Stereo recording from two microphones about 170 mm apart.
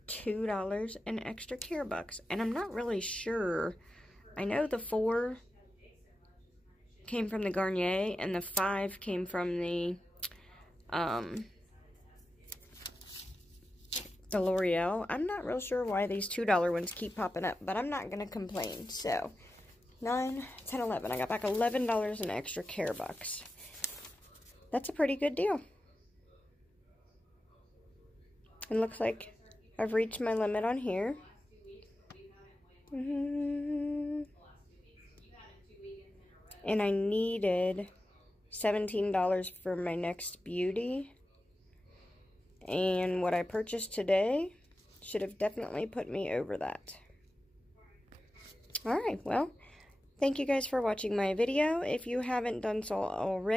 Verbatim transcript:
two dollars in extra care bucks. And I'm not really sure. I know the four came from the Garnier and the five came from the um, the L'Oreal. I'm not real sure why these two dollar ones keep popping up, but I'm not going to complain. So, nine, ten, eleven. I got back eleven dollars in extra care bucks. That's a pretty good deal. And looks like I've reached my limit on here. Mm-hmm. And I needed seventeen dollars for my next beauty. And what I purchased today should have definitely put me over that. Alright, well, thank you guys for watching my video. If you haven't done so already,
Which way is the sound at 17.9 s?
15° left (ahead or behind).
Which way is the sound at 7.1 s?
10° left (ahead or behind).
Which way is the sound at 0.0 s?
10° left (ahead or behind).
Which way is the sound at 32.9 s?
10° left (ahead or behind).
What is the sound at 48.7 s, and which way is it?
Speech, 5° left (ahead or behind).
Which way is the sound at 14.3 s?
5° left (ahead or behind).